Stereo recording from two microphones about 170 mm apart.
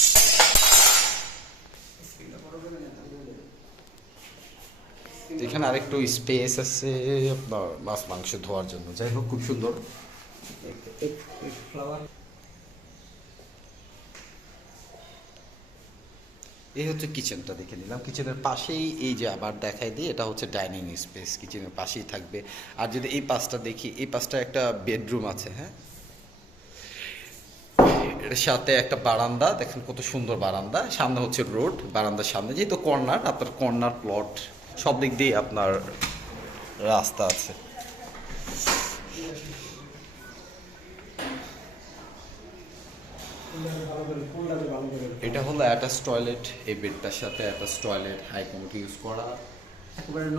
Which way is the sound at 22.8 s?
Centre (ahead or behind).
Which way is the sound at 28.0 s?
Centre (ahead or behind).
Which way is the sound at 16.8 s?
5° left (ahead or behind).